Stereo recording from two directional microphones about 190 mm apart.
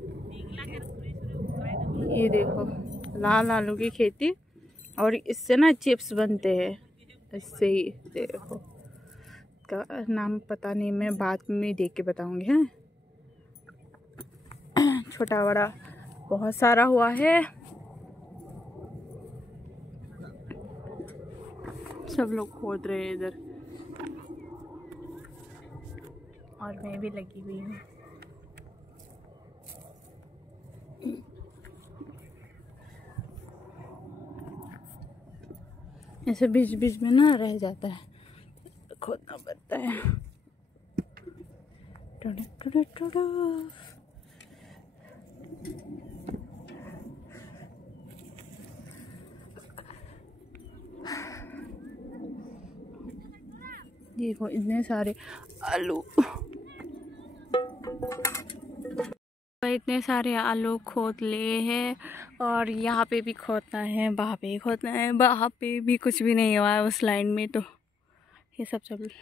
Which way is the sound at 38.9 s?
30° left (ahead or behind).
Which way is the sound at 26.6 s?
5° right (ahead or behind).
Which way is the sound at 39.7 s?
10° left (ahead or behind).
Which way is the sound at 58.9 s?
Centre (ahead or behind).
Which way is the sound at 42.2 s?
30° left (ahead or behind).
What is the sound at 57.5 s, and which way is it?
Music, 25° left (ahead or behind).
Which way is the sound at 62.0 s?
15° right (ahead or behind).